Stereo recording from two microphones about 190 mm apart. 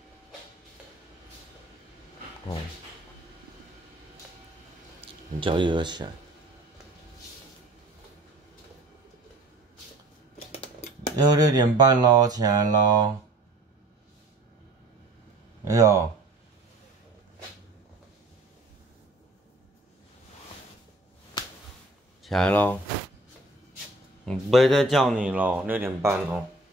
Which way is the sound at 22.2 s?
Centre (ahead or behind).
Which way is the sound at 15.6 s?
15° right (ahead or behind).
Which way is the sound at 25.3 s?
10° right (ahead or behind).